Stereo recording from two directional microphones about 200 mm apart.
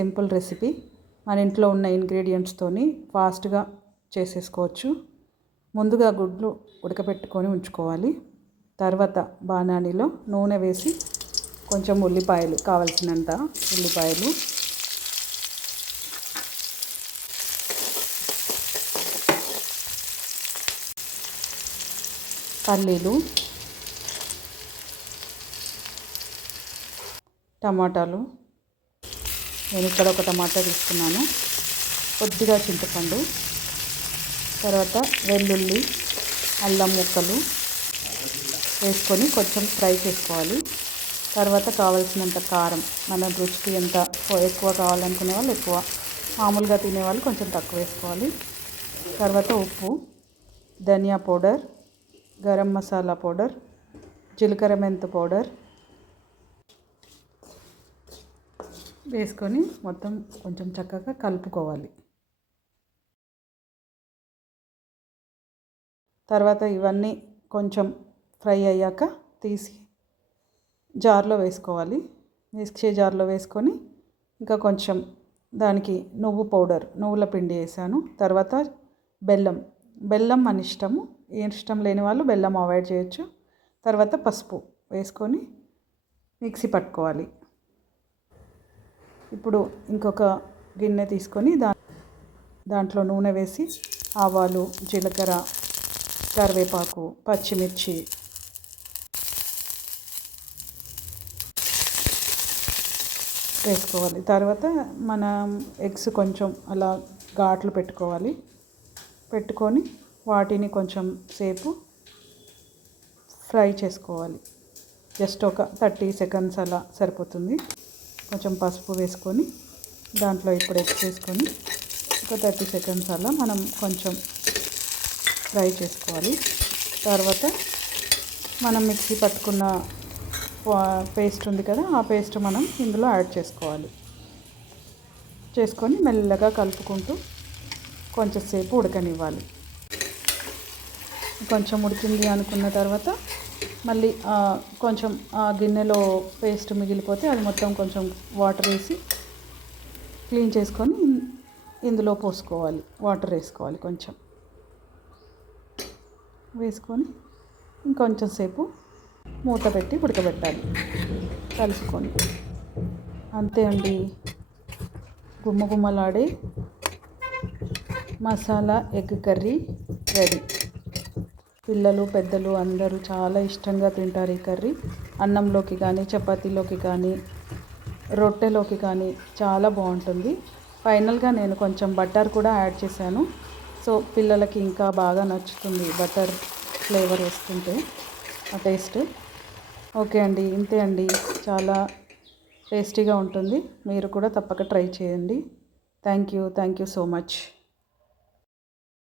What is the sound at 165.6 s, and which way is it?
Speech, 20° right (ahead or behind).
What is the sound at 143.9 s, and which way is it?
Speech, 20° right (ahead or behind).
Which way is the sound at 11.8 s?
15° right (ahead or behind).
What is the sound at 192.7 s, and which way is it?
Speech, 20° right (ahead or behind).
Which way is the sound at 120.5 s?
10° right (ahead or behind).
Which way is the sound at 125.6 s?
15° right (ahead or behind).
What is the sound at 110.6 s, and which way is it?
A woman's voice, 15° right (ahead or behind).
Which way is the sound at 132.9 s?
15° right (ahead or behind).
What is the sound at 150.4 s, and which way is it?
Speech, 20° right (ahead or behind).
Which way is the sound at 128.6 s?
20° right (ahead or behind).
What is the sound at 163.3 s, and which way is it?
Speech, 20° right (ahead or behind).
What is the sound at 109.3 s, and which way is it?
A woman's voice, 15° right (ahead or behind).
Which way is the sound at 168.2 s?
20° right (ahead or behind).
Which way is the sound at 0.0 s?
20° right (ahead or behind).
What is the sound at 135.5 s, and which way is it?
Speech, 20° right (ahead or behind).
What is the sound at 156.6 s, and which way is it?
Speech, 20° right (ahead or behind).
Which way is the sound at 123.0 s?
15° right (ahead or behind).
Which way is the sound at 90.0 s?
15° right (ahead or behind).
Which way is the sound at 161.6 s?
15° right (ahead or behind).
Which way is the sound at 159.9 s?
15° right (ahead or behind).